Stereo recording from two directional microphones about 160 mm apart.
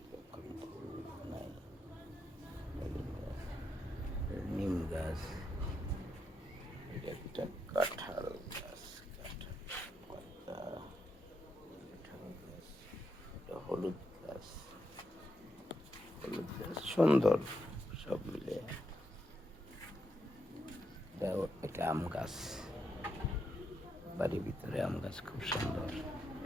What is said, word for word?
নাই, নিম গাছ, এটা একটা কাঁঠাল গাছ, কাঁঠাল পাতা, কাঁঠাল গাছ, এটা হলুদ গাছ, হলুদ গাছ সুন্দর সব মিলে। একটা আম গাছ, বাড়ির ভিতরে আম গাছ খুব সুন্দর।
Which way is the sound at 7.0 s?
30° right (ahead or behind).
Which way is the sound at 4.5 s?
5° right (ahead or behind).